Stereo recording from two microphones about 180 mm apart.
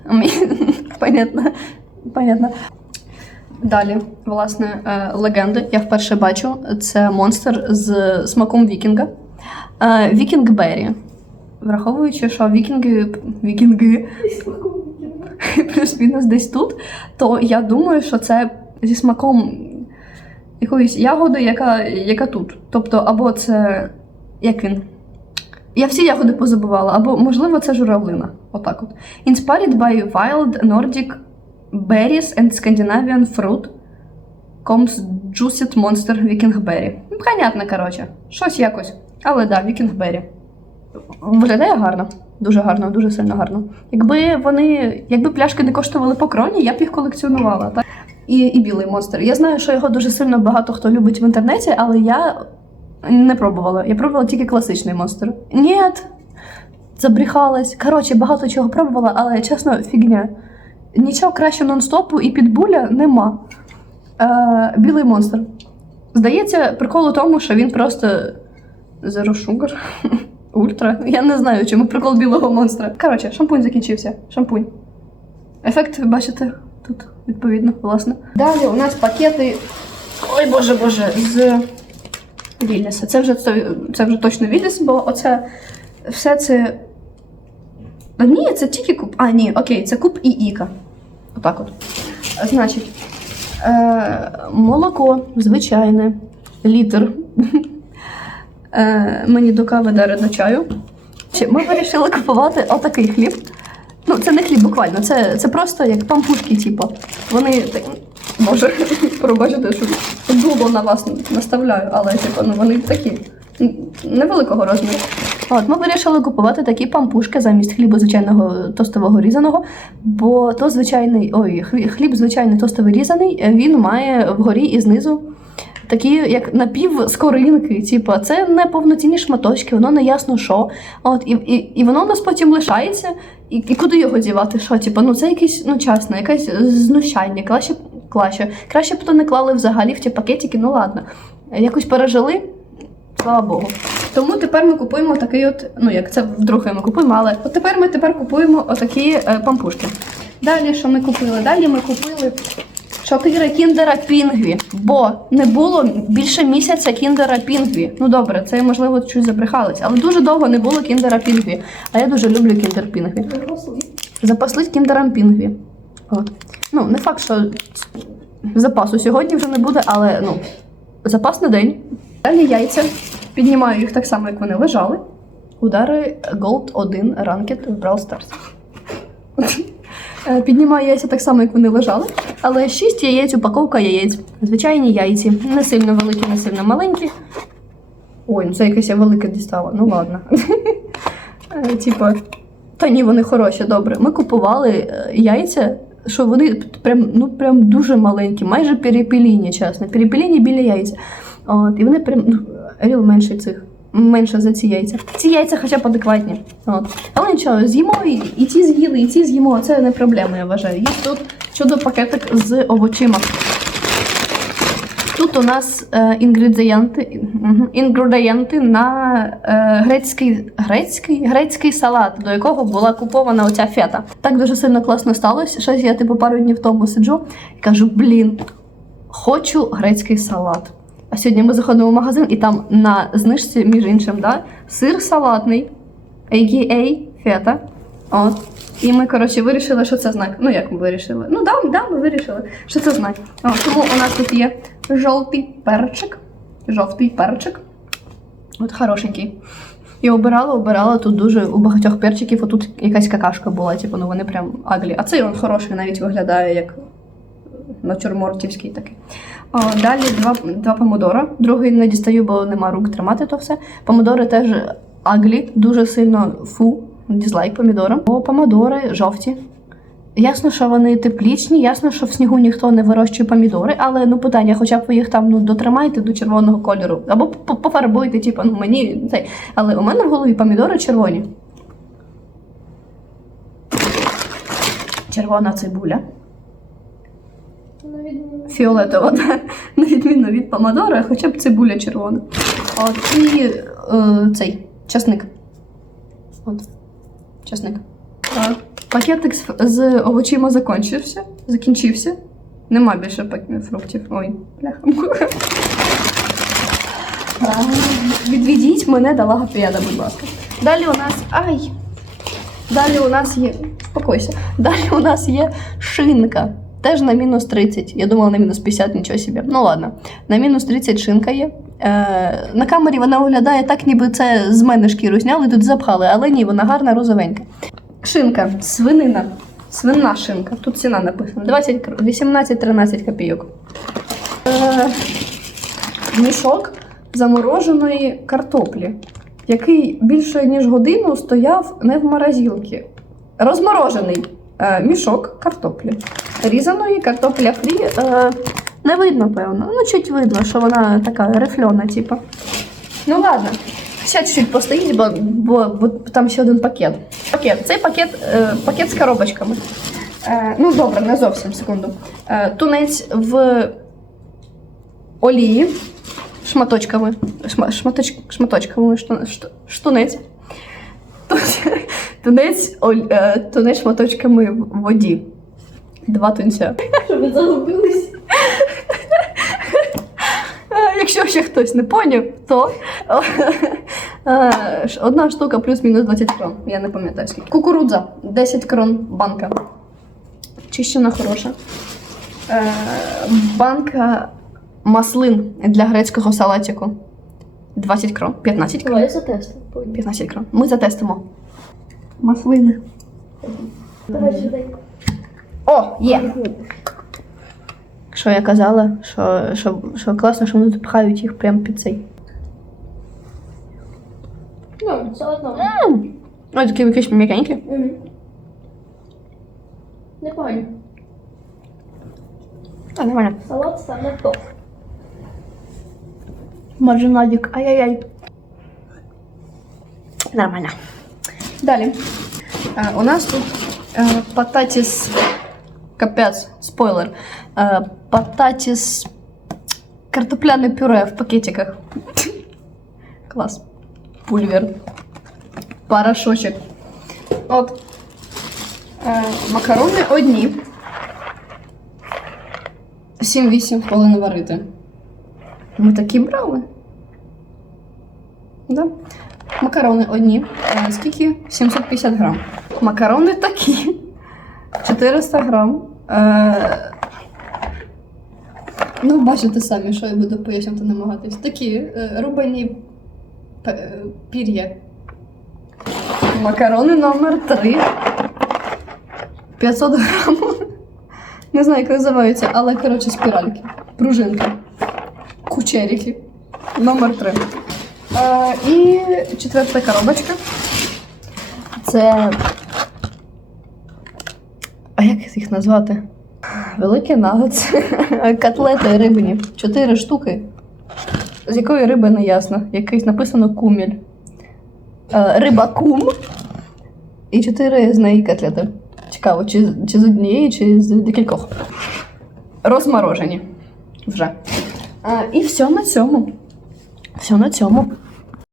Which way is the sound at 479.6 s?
15° right (ahead or behind).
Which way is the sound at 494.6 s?
Centre (ahead or behind).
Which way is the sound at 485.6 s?
20° right (ahead or behind).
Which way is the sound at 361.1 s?
5° left (ahead or behind).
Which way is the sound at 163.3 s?
5° left (ahead or behind).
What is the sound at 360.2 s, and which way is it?
A woman's voice, 5° left (ahead or behind).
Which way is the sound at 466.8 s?
5° left (ahead or behind).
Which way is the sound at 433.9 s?
10° right (ahead or behind).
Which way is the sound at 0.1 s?
5° right (ahead or behind).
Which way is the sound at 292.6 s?
15° left (ahead or behind).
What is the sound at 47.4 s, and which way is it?
A woman's voice, 5° right (ahead or behind).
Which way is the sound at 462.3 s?
5° left (ahead or behind).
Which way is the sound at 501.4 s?
10° right (ahead or behind).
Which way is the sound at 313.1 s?
10° right (ahead or behind).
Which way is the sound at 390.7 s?
Centre (ahead or behind).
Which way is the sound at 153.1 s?
Centre (ahead or behind).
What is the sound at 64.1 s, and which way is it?
A woman's voice, 20° right (ahead or behind).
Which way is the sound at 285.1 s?
15° right (ahead or behind).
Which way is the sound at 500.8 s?
30° right (ahead or behind).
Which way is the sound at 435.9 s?
Centre (ahead or behind).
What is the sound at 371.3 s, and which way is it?
A woman's voice, 10° right (ahead or behind).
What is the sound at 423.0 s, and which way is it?
A woman's voice, 5° right (ahead or behind).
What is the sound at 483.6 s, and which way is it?
Speech, 10° right (ahead or behind).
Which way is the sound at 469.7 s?
30° right (ahead or behind).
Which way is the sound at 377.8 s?
Centre (ahead or behind).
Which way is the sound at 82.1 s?
25° left (ahead or behind).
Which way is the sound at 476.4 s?
5° right (ahead or behind).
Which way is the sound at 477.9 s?
10° left (ahead or behind).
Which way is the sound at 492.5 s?
30° right (ahead or behind).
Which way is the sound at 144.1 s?
15° right (ahead or behind).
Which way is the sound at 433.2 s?
25° left (ahead or behind).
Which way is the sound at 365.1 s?
5° left (ahead or behind).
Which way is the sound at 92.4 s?
5° left (ahead or behind).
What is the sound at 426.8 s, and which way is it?
Speech, 10° right (ahead or behind).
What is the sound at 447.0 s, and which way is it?
Dishes, 10° right (ahead or behind).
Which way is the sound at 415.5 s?
5° right (ahead or behind).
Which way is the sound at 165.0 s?
15° right (ahead or behind).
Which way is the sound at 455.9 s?
15° right (ahead or behind).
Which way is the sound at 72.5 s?
15° right (ahead or behind).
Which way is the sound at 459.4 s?
Centre (ahead or behind).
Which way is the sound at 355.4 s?
10° right (ahead or behind).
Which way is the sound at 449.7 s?
Centre (ahead or behind).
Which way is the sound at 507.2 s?
Centre (ahead or behind).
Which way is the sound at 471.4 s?
30° right (ahead or behind).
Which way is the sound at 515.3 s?
Centre (ahead or behind).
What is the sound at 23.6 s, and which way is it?
A woman's voice, 5° right (ahead or behind).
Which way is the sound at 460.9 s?
15° right (ahead or behind).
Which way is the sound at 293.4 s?
15° right (ahead or behind).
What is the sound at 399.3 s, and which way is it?
A woman's voice, 15° left (ahead or behind).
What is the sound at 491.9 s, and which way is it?
Speech, 5° right (ahead or behind).